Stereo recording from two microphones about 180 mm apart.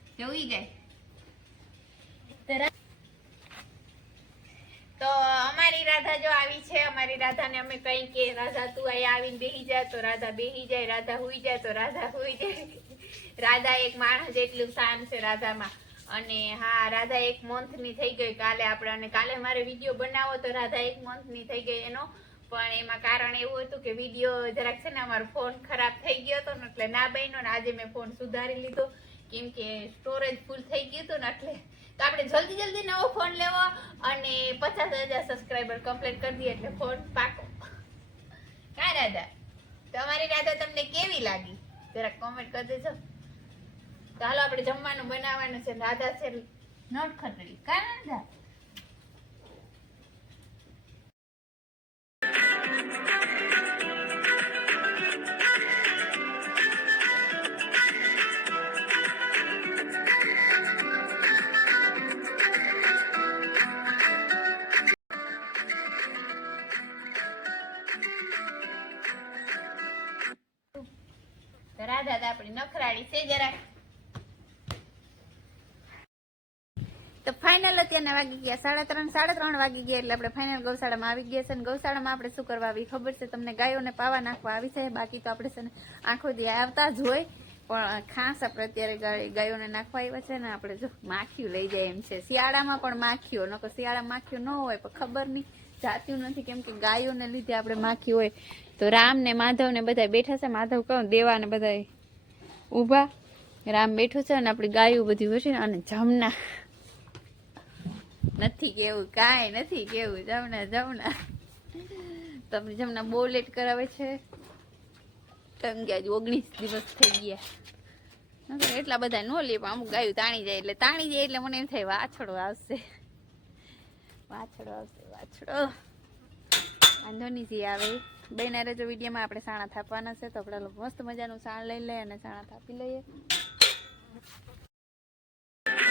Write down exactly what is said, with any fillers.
જોઈ ગઈ તો અમારી રાધા જો આવી છે. અમારી રાધાને અમે કઈ કે રાધા તું અહીંયા આવીને બેહી જાય તો રાધા બેહી જાય, રાધા હુઈ જાય તો રાધા હુઈ જાય. રાધા એક માણસ જેટલું શાન છે રાધામાં. અને હા, રાધા એક મંથ ની થઈ ગઈ કાલે આપણે. અને કાલે મારે વિડીયો બનાવો તો રાધા એક મંથ ની થઈ ગઈ એનો. પણ એમાં કારણ એવું હતું કે વિડીયો જરાક છે ને અમારો ફોન ખરાબ થઈ ગયો હતો ને એટલે ના બન્યો. ને આજે મેં ફોન સુધારી લીધો કેમ કે સ્ટોરેજ ફૂલ થઈ ગયું હતું ને એટલે. તો આપણે જલ્દી જલ્દી નવો ફોન લેવો અને પચાસ હજાર સબસ્ક્રાઈબર કમ્પ્લીટ કરી દઈએ એટલે ફોન પાકો. કા રાધા? તમારી રાધા તમને કેવી લાગી જરાક કોમેન્ટ કરી દેજો. તો હાલો આપણે જમવાનું બનાવવાનું છે. રાધા છે નોટ ખતરી. કા રાધા? રાધા આપણી નખરાડી છે જરાક. તો ફાઇનલ અત્યારના વાગી ગયા સાડા ત્રણ સાડા ત્રણ વાગી ગયા એટલે આપણે ફાઇનલ ગૌશાળામાં આવી ગયા છે. અને ગૌશાળામાં આપણે શું કરવા આવી ખબર છે તમને? ગાયોને પાવા નાખવા આવી છે. બાકી તો આપણે છે ને આખો દી આવતા જ હોય, પણ ખાસ આપણે અત્યારે ગાયોને નાખવા આવ્યા છે ને. આપણે જો માખીઓ લઈ જાય એમ છે. શિયાળામાં પણ માખીઓ નકો શિયાળા માખીઓ ન હોય પણ ખબર નહીં જાત્યું નથી કેમ કે ગાયોને લીધે આપણે માખી હોય. તો રામ ને માધવ ને બધા બેઠા છે. માધવ કહું દેવા ને બધા ઉભા, રામ બેઠો છે અને આપણી ગાયો બધી હોય છે. અને જમના નથી કેવું, કાંઈ નથી કેવું. જમના જમના તો આપણી જમના બહુ લેટ કરાવે છે. કેમ કે આજે ઓગણીસ દિવસ થઈ ગયા. એટલા બધા ન લે પણ અમુક ગાયું તાણી જાય એટલે તાણી જાય એટલે મને એમ થાય વાછડો આવશે, વાછડો આવશે, વાછડો. વાંધો નહીં જે આવે. બેના રેજો વિડીયોમાં આપણે સાણા થાપવાના છે તો આપણે લોકો મસ્ત મજાનું સાણ લઈ લઈએ અને સાણા થાપી લઈએ.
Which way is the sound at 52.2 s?
10° right (ahead or behind).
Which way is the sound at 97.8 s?
15° right (ahead or behind).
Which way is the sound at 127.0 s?
Centre (ahead or behind).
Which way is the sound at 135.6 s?
10° right (ahead or behind).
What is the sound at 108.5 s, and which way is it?
A woman's voice, 15° right (ahead or behind).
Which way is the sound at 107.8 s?
75° right (ahead or behind).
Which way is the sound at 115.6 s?
Centre (ahead or behind).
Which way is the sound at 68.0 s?
15° right (ahead or behind).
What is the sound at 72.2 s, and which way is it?
A woman's voice, 10° left (ahead or behind).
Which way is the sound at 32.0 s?
5° left (ahead or behind).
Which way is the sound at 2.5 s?
Centre (ahead or behind).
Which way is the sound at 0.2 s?
Centre (ahead or behind).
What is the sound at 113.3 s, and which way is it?
A woman's voice, 5° right (ahead or behind).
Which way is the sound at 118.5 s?
Centre (ahead or behind).